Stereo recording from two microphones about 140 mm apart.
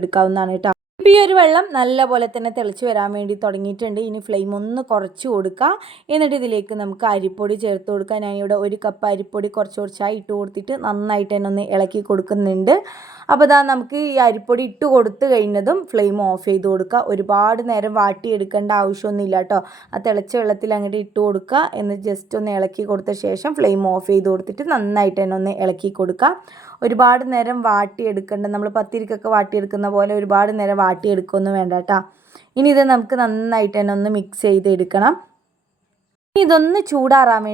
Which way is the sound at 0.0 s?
40° right (ahead or behind).